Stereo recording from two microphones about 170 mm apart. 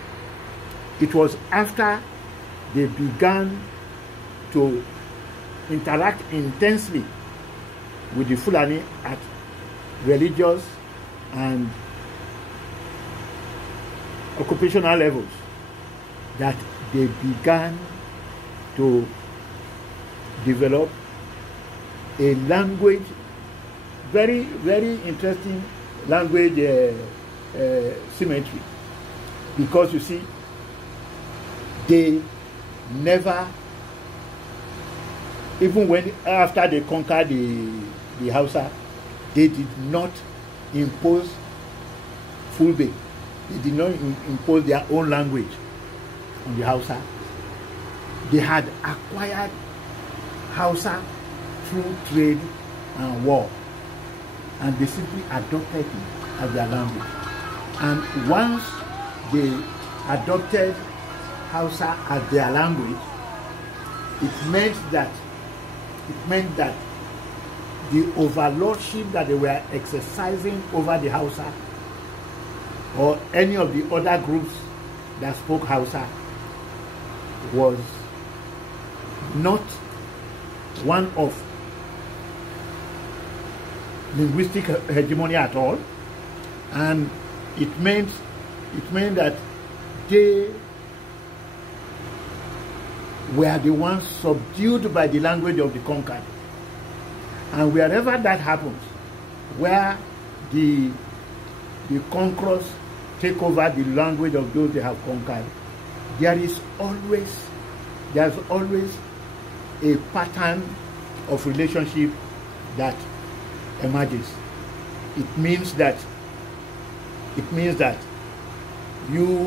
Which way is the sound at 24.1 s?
10° left (ahead or behind).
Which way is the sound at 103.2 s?
10° left (ahead or behind).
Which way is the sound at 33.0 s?
5° left (ahead or behind).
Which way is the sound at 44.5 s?
Centre (ahead or behind).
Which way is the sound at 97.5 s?
5° left (ahead or behind).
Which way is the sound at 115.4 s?
Centre (ahead or behind).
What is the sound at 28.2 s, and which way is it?
Speech, 15° left (ahead or behind).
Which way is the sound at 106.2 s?
10° left (ahead or behind).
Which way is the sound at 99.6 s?
5° left (ahead or behind).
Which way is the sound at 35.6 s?
10° left (ahead or behind).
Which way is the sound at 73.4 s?
10° left (ahead or behind).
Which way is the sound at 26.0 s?
15° left (ahead or behind).